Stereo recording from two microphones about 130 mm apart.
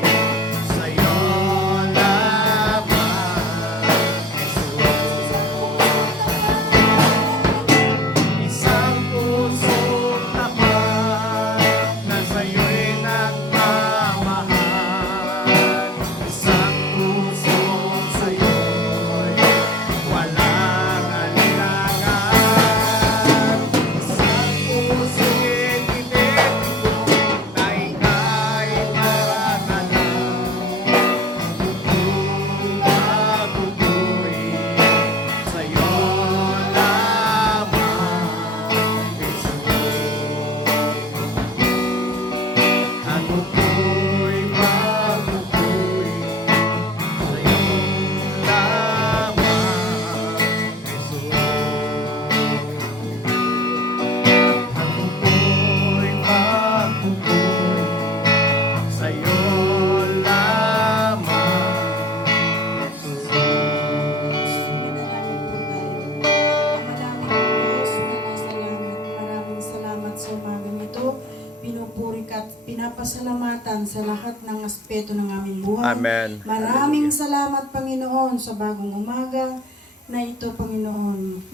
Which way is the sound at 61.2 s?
30° left (ahead or behind).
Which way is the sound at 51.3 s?
30° left (ahead or behind).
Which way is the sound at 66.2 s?
30° left (ahead or behind).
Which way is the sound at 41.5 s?
30° left (ahead or behind).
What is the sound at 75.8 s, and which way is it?
Speech, 5° right (ahead or behind).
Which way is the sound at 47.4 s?
30° left (ahead or behind).